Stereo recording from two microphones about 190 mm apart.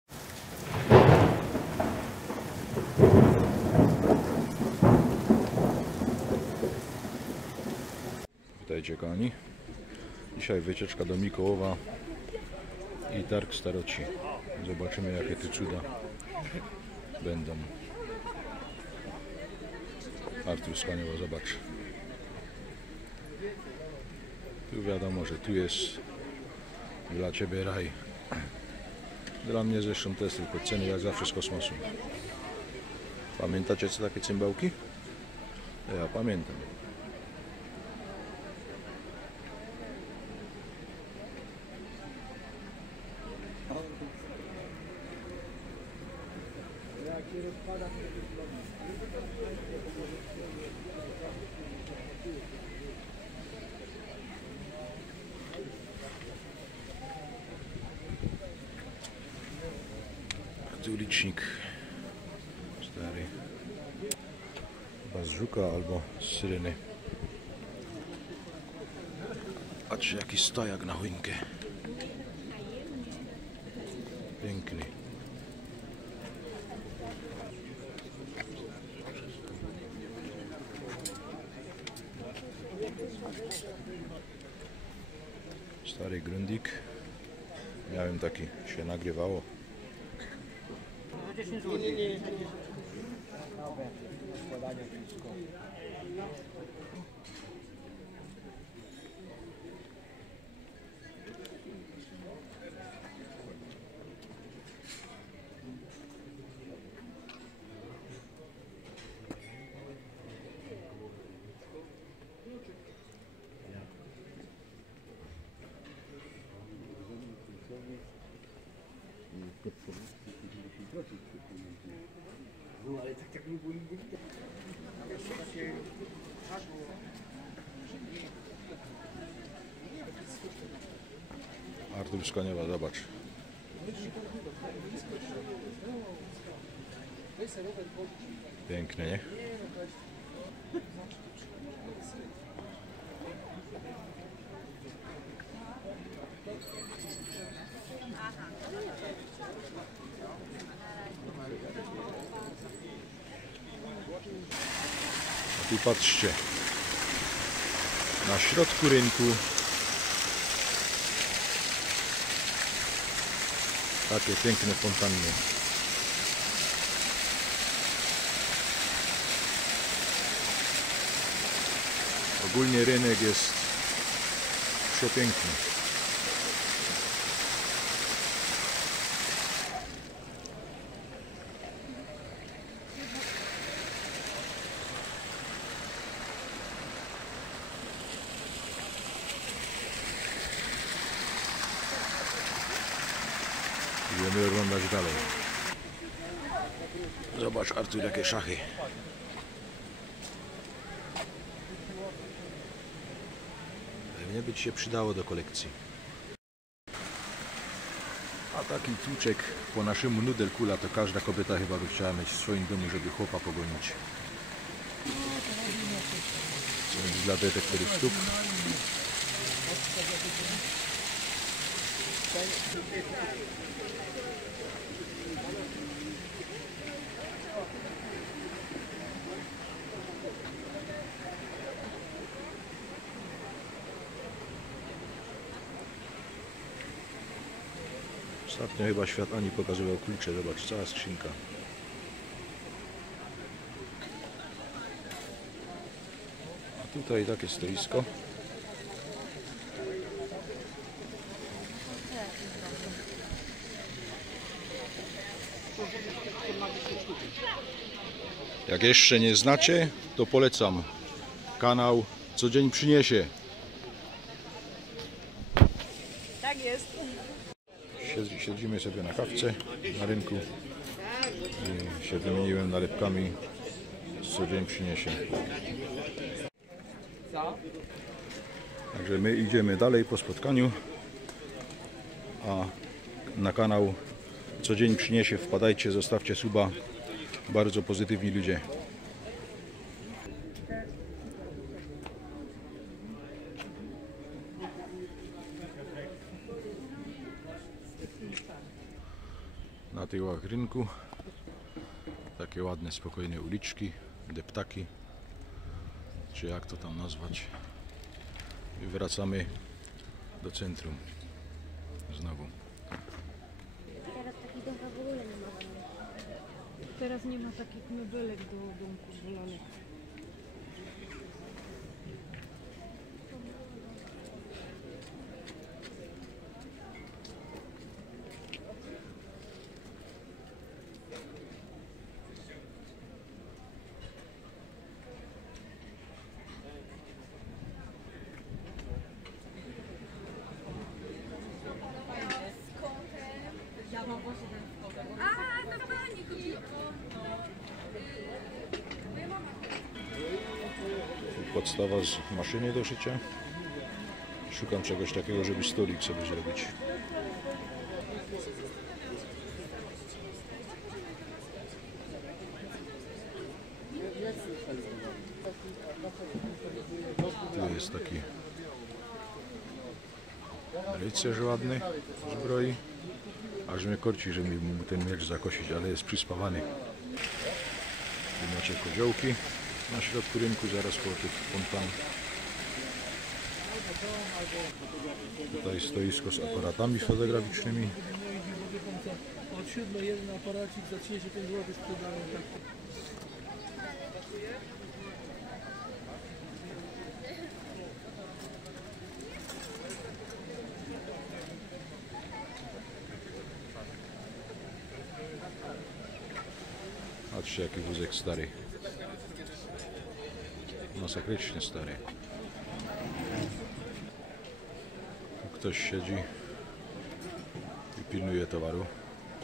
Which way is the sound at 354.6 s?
Centre (ahead or behind).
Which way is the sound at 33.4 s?
Centre (ahead or behind).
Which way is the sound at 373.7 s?
5° right (ahead or behind).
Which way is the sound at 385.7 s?
5° right (ahead or behind).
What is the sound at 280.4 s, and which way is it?
Speech, centre (ahead or behind).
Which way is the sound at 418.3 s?
Centre (ahead or behind).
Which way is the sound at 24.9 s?
5° right (ahead or behind).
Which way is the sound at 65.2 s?
15° right (ahead or behind).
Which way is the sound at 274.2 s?
10° right (ahead or behind).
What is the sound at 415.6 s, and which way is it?
A man's voice, 5° right (ahead or behind).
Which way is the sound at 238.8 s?
Centre (ahead or behind).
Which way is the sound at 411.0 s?
5° right (ahead or behind).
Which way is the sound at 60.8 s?
5° right (ahead or behind).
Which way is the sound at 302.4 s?
5° right (ahead or behind).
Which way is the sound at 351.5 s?
Centre (ahead or behind).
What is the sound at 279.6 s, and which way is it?
Speech, 15° right (ahead or behind).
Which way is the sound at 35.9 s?
5° right (ahead or behind).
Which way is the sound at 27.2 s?
5° right (ahead or behind).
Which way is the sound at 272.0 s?
5° right (ahead or behind).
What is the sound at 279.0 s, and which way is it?
Speech, 10° right (ahead or behind).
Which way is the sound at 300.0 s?
5° right (ahead or behind).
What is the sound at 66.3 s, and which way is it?
Speech, 5° right (ahead or behind).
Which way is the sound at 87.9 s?
Centre (ahead or behind).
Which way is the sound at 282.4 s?
Centre (ahead or behind).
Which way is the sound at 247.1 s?
10° right (ahead or behind).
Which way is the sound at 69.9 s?
5° right (ahead or behind).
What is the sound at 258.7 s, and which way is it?
A man's voice, centre (ahead or behind).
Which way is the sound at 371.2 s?
5° right (ahead or behind).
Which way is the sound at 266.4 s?
10° left (ahead or behind).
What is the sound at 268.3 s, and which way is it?
A man's voice, 5° right (ahead or behind).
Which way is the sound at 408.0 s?
5° right (ahead or behind).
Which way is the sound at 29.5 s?
Centre (ahead or behind).